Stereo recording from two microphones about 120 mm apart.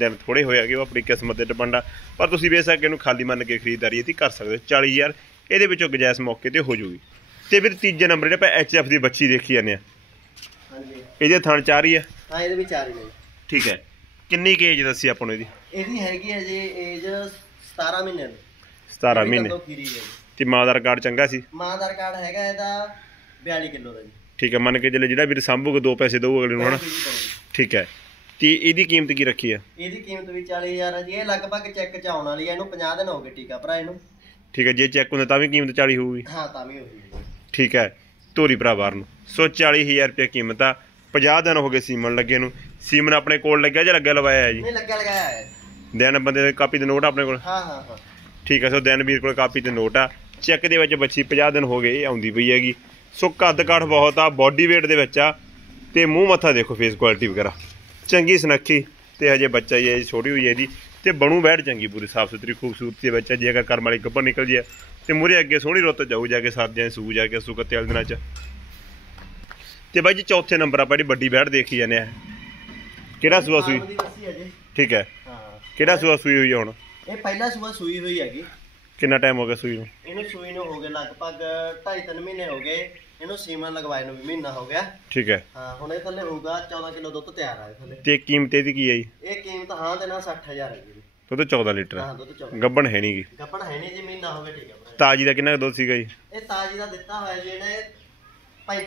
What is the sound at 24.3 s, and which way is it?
A man's voice, 15° left (ahead or behind).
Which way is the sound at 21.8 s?
40° left (ahead or behind).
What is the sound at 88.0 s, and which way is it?
Speech, 15° left (ahead or behind).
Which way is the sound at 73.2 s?
15° left (ahead or behind).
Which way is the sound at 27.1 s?
40° left (ahead or behind).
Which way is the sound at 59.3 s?
15° left (ahead or behind).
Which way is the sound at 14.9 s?
30° left (ahead or behind).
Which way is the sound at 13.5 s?
20° right (ahead or behind).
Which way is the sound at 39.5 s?
10° left (ahead or behind).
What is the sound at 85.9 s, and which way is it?
Speech, 35° left (ahead or behind).